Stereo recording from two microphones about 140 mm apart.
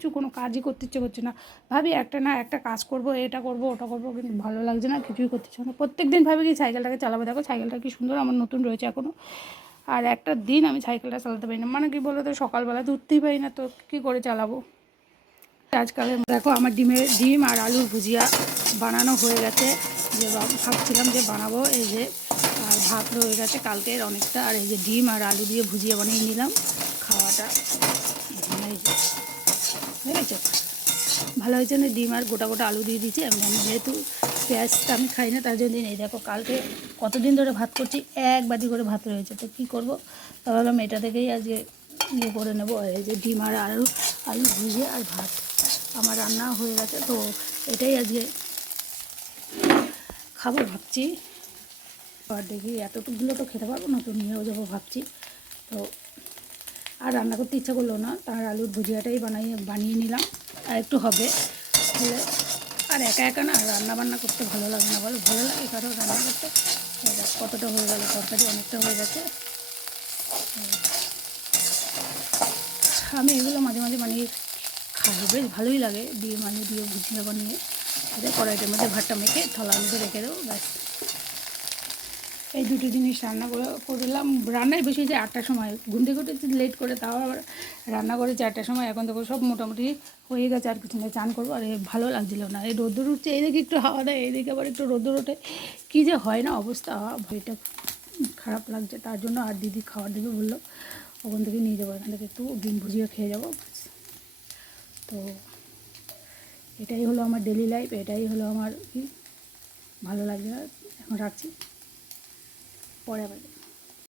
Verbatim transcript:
কিচ্ছু কোনো কাজই করতে ইচ্ছে করছে না। ভাবি একটা না একটা কাজ করব, এটা করব ওটা করব, কিন্তু ভালো লাগছে না, কিছুই করতে ইচ্ছে না। প্রত্যেক দিন ভাবি কি সাইকেলটাকে চালাবো, দেখো সাইকেলটা কি সুন্দর আমার নতুন রয়েছে এখনও, আর একটা দিন আমি সাইকেলটা চালাতে পারি না। মানে কি বলো তো, সকালবেলা তো উঠতেই পারি না, তো কী করে চালাবো। আজকাল দেখো আমার ডিমের ডিম আর আলুর ভুজিয়া বানানো হয়ে গেছে, যে ভাবছিলাম যে বানাবো, এই যে আর ভাত রয়ে গেছে কালকের অনেকটা, আর এই যে ডিম আর আলু দিয়ে ভুজিয়া বানিয়ে নিলাম। খাওয়াটা এই যে হয়ে গেছে, ভালো হয়েছে না। ডিম আর গোটা গোটা আলু দিয়ে দিয়েছি আমি, আমি যেহেতু পেঁয়াজটা আমি খাই না তার জন্য। এই দেখো কালকে কতদিন ধরে ভাত করছি, এক বাটি করে ভাত রয়েছে, তো কী করবো, তাহলে আমি এটা থেকেই আজকে ইয়ে করে নেবো। এই যে ডিম আর আলু আলু ভুজিয়া আর ভাত আমার রান্না হয়ে গেছে, তো এটাই আজকে খাবো ভাবছি। আর দেখি এতটুকুগুলো তো খেতে পারবো না, তো নিয়েও যাবো ভাবছি। তো আর রান্না করতে ইচ্ছা করলো না, তার আলুর ভুজিয়াটাই বানিয়ে বানিয়ে নিলাম। আর একটু হবে হলে, আর একা একা না রান্না বান্না করতে ভালো লাগে না, বলো ভালো লাগে কারো রান্না করতে। কতটা হয়ে গেল, তরকারি অনেকটা হয়ে গেছে। আমি এগুলো মাঝে মাঝে বানিয়ে খাই, বেশ ভালোই লাগে, ডিম আলু দিয়ে ভুজিয়া বানিয়ে। এটা কড়াইটার মধ্যে ভাতটা মেখে থালার মধ্যে রেখে দেবো, ব্যাস। এই দুটো জিনিস রান্না করে করলাম। রান্নায় বেশি যে আটটার সময়, ঘুম থেকে উঠে লেট করে, তাও আবার রান্না করে চারটার সময়। এখন তো সব মোটামুটি হয়ে গেছে, আর কিছু চান করবো। আর ভালো লাগছিল না, এই রোদ্দুর উঠছে, এইদিকে একটু হাওয়া দেয়, এইদিকে আবার একটু রোদ্দুর ওঠে, কী যে হয় না অবস্থা, এটা খারাপ লাগছে। তার জন্য আর দিদি খাবার দেবে বললো, ওখান থেকে নিয়ে যাবো, এখান থেকে একটু ডিম ভুজিয়ে খেয়ে যাবো। তো এটাই হলো আমার ডেলি লাইফ, এটাই হলো আমার কি ভালো লাগছে। এখন রাখছি, পরে আবার।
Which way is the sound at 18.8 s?
10° right (ahead or behind).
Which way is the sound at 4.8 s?
65° left (ahead or behind).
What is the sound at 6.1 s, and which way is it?
A woman's voice, 30° left (ahead or behind).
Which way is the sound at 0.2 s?
15° left (ahead or behind).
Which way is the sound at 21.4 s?
15° right (ahead or behind).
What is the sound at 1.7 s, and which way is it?
A woman's voice, 20° left (ahead or behind).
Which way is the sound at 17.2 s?
10° right (ahead or behind).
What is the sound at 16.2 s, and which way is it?
Speech, 20° right (ahead or behind).